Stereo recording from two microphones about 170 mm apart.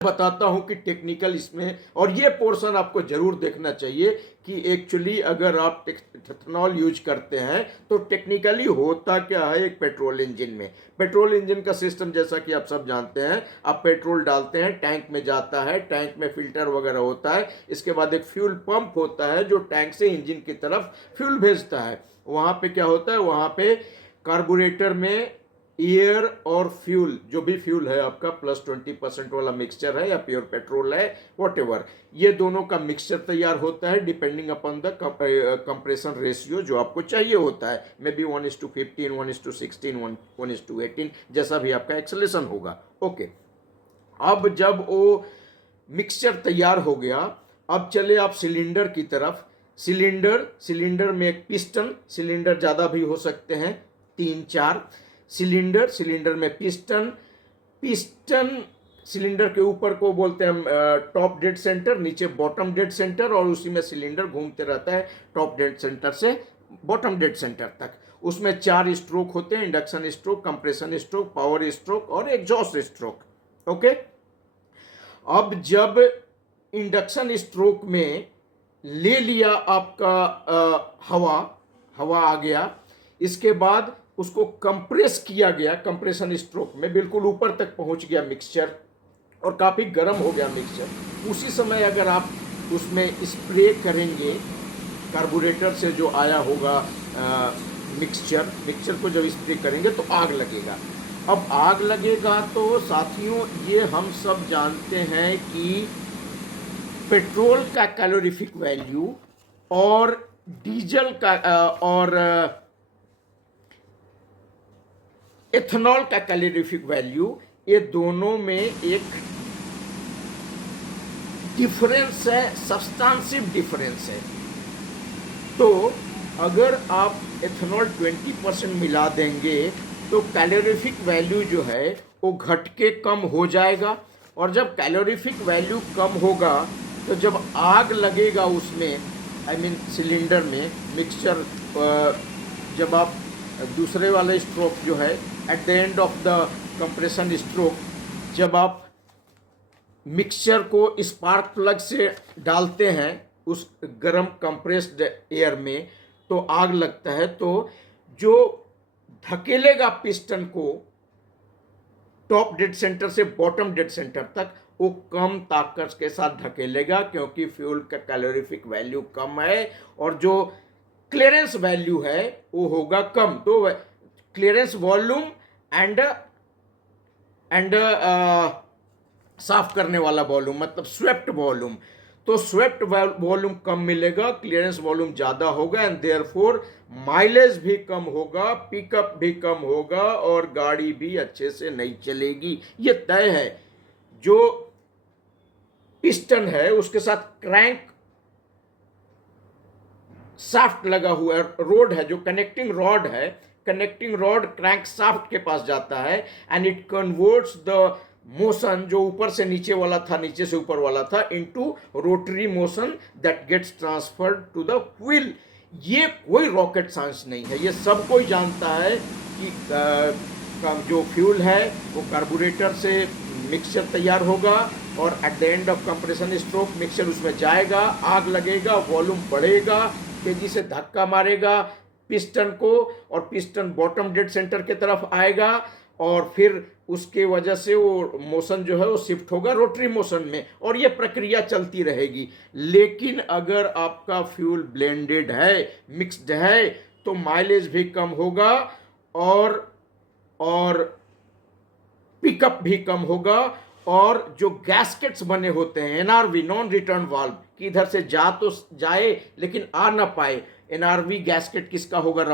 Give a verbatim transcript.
बताता हूं कि टेक्निकल इसमें, और ये पोर्शन आपको जरूर देखना चाहिए कि एक्चुअली अगर आप इथेनॉल यूज करते हैं तो टेक्निकली होता क्या है एक पेट्रोल इंजन में। पेट्रोल इंजन का सिस्टम जैसा कि आप सब जानते हैं, आप पेट्रोल डालते हैं, टैंक में जाता है, टैंक में फिल्टर वगैरह होता है, इसके बाद एक फ्यूल पंप होता है जो टैंक से इंजन की तरफ फ्यूल भेजता है। वहाँ पे क्या होता है, वहाँ पे कार्बोरेटर में एयर और फ्यूल, जो भी फ्यूल है आपका प्लस ट्वेंटी परसेंट वाला मिक्सचर है या प्योर पेट्रोल है, व्हाटएवर, ये दोनों का मिक्सचर तैयार होता है depending upon the compression ratio जो आपको चाहिए होता है, may be one is to fifteen, one is to sixteen, one is to eighteen, जैसा भी आपका एक्सेलेशन होगा। ओके, अब जब वो मिक्सचर तैयार हो गया, अब चले आप सिलेंडर की तरफ। सिलेंडर सिलेंडर में एक पिस्टन, सिलेंडर ज़्यादा भी हो सकते हैं, तीन चार सिलेंडर, सिलेंडर में पिस्टन, पिस्टन सिलेंडर के ऊपर को बोलते हैं टॉप डेड सेंटर, नीचे बॉटम डेड सेंटर, और उसी में सिलेंडर घूमते रहता है टॉप डेड सेंटर से बॉटम डेड सेंटर तक। उसमें चार स्ट्रोक होते हैं, induction stroke, compression stroke, power stroke और एग्जॉस्ट स्ट्रोक। ओके, अब जब इंडक्शन स्ट्रोक में ले लिया आपका आ, हवा हवा आ गया, इसके बाद उसको कंप्रेस किया गया, कंप्रेशन स्ट्रोक में बिल्कुल ऊपर तक पहुंच गया मिक्सचर और काफ़ी गर्म हो गया मिक्सचर। उसी समय अगर आप उसमें स्प्रे करेंगे कार्बोरेटर से जो आया होगा आ, मिक्सचर मिक्सचर को जब स्प्रे करेंगे तो आग लगेगा। अब आग लगेगा तो साथियों ये हम सब जानते हैं कि पेट्रोल का कैलोरीफिक वैल्यू और डीजल का और एथेनॉल का कैलोरीफिक वैल्यू, ये दोनों में एक डिफरेंस है, सब्सटेंसिव डिफरेंस है। तो अगर आप एथेनॉल ट्वेंटी परसेंट मिला देंगे तो कैलोरीफिक वैल्यू जो है वो घट के कम हो जाएगा, और जब कैलोरीफिक वैल्यू कम होगा तो जब आग लगेगा उसमें, आई मीन सिलेंडर में मिक्सचर, जब आप दूसरे वाले स्ट्रोक जो है at the end of the compression stroke, जब आप मिक्सचर को स्पार्क प्लग से डालते हैं उस गर्म कंप्रेस्ड एयर में, तो आग लगता है, तो जो धकेलेगा पिस्टन को टॉप डेड सेंटर से बॉटम डेड सेंटर तक, वो कम ताकत के साथ धकेलेगा क्योंकि फ्यूल का कैलोरीफिक वैल्यू कम है और जो क्लियरेंस वैल्यू है वो होगा कम। तो क्लियरेंस वॉल्यूम एंड एंड साफ करने वाला वॉल्यूम, मतलब स्वेप्ट वॉल्यूम, तो स्वेप्ट वॉल्यूम कम मिलेगा, क्लियरेंस वॉल्यूम ज़्यादा होगा, एंड देयरफॉर माइलेज भी कम होगा, पिकअप भी कम होगा और गाड़ी भी अच्छे से नहीं चलेगी। ये तय है। जो पिस्टन है उसके साथ क्रैंक शाफ्ट लगा हुआ है, रोड है, जो कनेक्टिंग रॉड है, कनेक्टिंग रॉड क्रैंक शाफ्ट के पास जाता है, and it converts the motion जो ऊपर से नीचे वाला था, नीचे से ऊपर वाला था, into rotary motion that gets transferred to the wheel. ये कोई रॉकेट साइंस नहीं है, ये सब कोई जानता है कि आ, जो फ्यूल है वो कार्बोरेटर से मिक्सचर तैयार होगा और at the end of compression stroke mixture उसमें जाएगा, आग लगेगा, वॉल्यूम बढ़ेगा, तेजी से धक्का मारेगा पिस्टन को और पिस्टन बॉटम डेड सेंटर की तरफ आएगा और फिर उसके वजह से वो मोशन जो है वो शिफ्ट होगा रोटरी मोशन में और ये प्रक्रिया चलती रहेगी। लेकिन अगर आपका फ्यूल ब्लेंडेड है, मिक्स्ड है, तो माइलेज भी कम होगा और और पिकअप भी कम होगा और जो गैस्केट्स बने होते हैं एनआरवी, नॉन रिटर्न वाल्व, कि इधर से जा तो जाए लेकिन आ ना पाए, एनआरवी गैस्केट किसका होगा?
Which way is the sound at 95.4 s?
30° left (ahead or behind).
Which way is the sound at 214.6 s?
20° left (ahead or behind).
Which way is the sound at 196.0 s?
20° left (ahead or behind).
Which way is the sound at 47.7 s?
20° left (ahead or behind).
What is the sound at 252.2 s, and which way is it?
Speech, 25° left (ahead or behind).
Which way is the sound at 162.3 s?
25° left (ahead or behind).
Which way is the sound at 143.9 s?
25° left (ahead or behind).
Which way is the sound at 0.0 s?
25° left (ahead or behind).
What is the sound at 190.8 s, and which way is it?
A man's voice, 20° left (ahead or behind).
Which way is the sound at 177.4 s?
25° left (ahead or behind).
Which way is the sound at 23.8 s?
25° left (ahead or behind).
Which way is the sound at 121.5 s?
25° left (ahead or behind).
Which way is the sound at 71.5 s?
25° left (ahead or behind).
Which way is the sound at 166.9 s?
25° left (ahead or behind).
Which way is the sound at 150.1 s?
25° left (ahead or behind).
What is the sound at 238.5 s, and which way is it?
Speech, 25° left (ahead or behind).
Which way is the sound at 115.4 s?
25° left (ahead or behind).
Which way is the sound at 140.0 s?
25° left (ahead or behind).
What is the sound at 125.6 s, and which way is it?
Speech, 25° left (ahead or behind).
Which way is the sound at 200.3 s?
25° left (ahead or behind).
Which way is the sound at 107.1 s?
25° left (ahead or behind).